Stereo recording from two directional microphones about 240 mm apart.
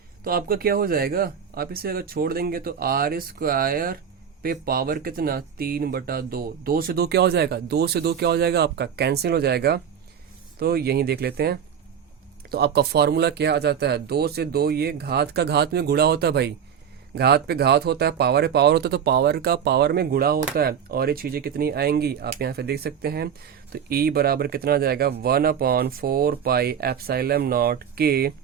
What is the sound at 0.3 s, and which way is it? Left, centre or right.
Speech, right.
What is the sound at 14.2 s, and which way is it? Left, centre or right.
Speech, right.